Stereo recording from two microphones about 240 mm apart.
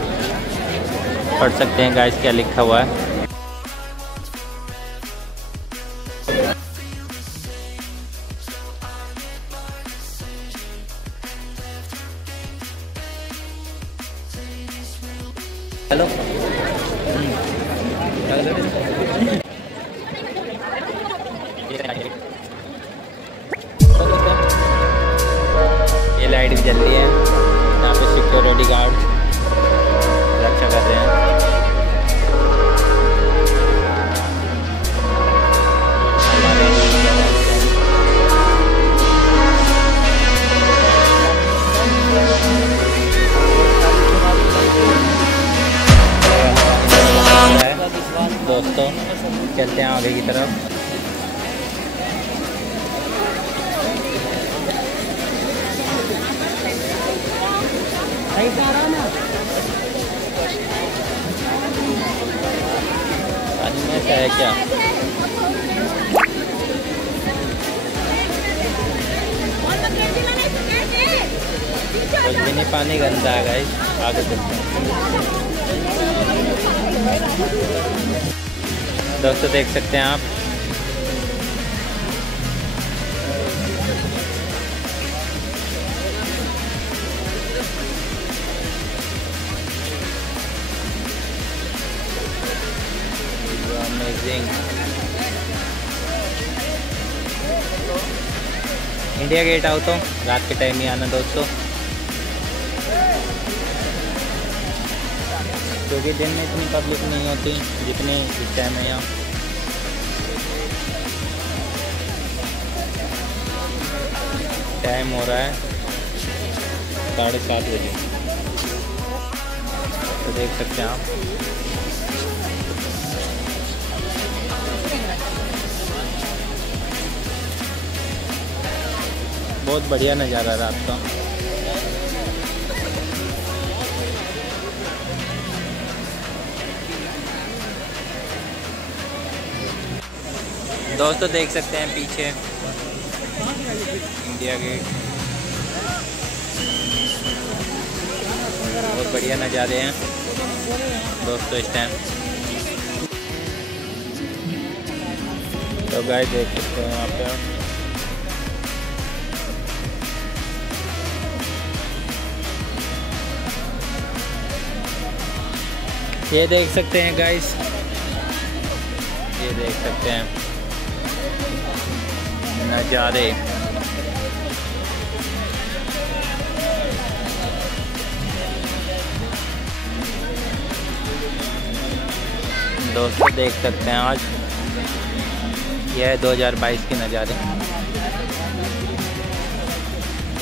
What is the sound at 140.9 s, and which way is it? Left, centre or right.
Speech, centre.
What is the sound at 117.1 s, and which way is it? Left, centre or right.
Speech, left.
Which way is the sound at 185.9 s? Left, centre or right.
Centre.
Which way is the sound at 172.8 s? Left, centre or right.
Centre.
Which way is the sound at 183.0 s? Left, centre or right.
Centre.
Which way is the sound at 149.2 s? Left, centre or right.
Centre.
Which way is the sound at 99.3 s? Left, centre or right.
Centre.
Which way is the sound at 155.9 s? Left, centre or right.
Centre.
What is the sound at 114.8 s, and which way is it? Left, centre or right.
Speech, centre.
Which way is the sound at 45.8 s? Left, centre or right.
Centre.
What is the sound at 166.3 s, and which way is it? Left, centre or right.
Speech, centre.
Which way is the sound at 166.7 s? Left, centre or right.
Right.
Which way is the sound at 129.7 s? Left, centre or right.
Centre.